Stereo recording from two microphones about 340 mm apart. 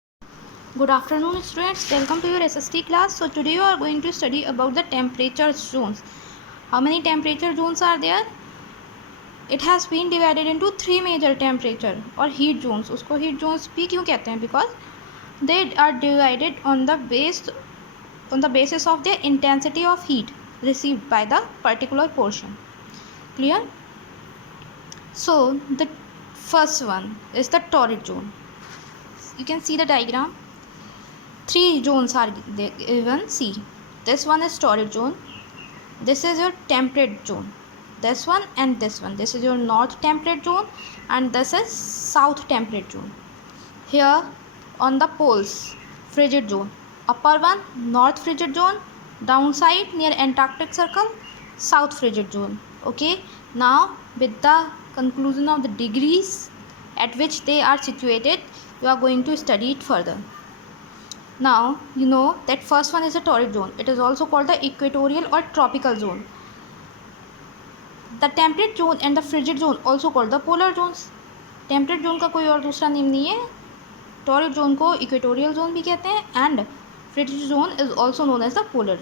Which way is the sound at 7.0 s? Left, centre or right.
Left.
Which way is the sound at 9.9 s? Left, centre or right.
Left.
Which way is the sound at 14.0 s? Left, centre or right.
Left.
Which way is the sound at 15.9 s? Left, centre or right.
Left.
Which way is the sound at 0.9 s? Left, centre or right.
Left.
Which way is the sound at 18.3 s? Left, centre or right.
Left.